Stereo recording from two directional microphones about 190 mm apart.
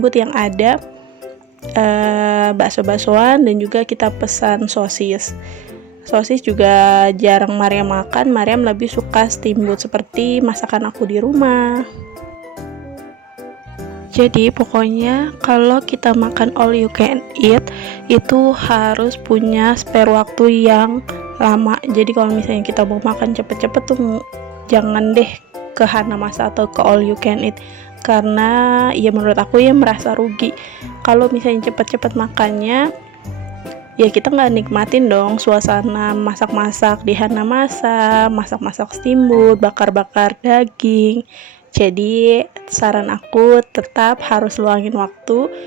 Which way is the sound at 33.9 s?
45° right (ahead or behind).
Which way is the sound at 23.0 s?
40° right (ahead or behind).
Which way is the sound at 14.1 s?
50° right (ahead or behind).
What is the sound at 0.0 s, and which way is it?
Speech, 40° right (ahead or behind).